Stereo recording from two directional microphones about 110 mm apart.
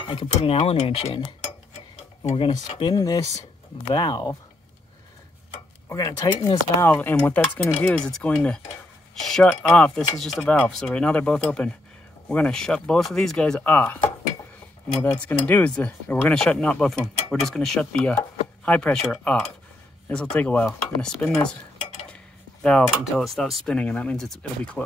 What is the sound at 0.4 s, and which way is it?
Speech, 60° left (ahead or behind).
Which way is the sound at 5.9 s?
30° left (ahead or behind).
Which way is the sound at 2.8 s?
40° left (ahead or behind).